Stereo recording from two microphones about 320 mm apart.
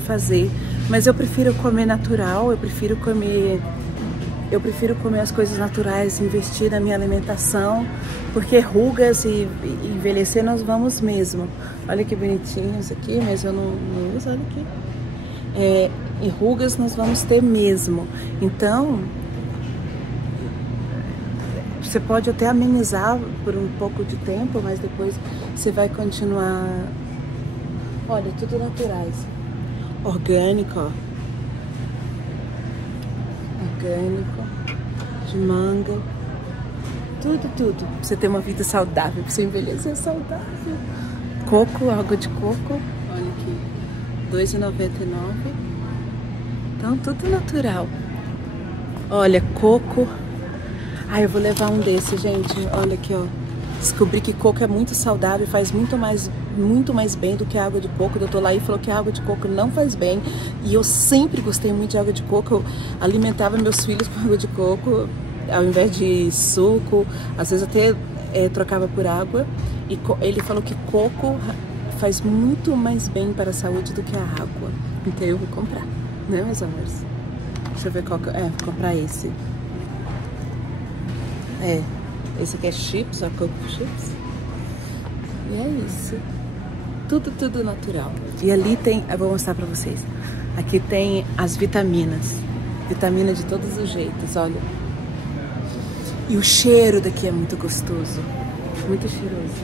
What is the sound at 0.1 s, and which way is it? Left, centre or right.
Speech, centre.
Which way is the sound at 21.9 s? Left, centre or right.
Centre.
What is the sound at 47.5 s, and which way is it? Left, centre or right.
Speech, centre.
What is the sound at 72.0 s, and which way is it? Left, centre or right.
Speech, centre.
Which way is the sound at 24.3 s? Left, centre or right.
Centre.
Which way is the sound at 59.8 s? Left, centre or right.
Centre.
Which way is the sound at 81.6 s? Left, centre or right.
Centre.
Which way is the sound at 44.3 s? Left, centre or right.
Centre.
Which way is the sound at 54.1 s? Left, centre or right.
Centre.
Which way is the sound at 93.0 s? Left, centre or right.
Centre.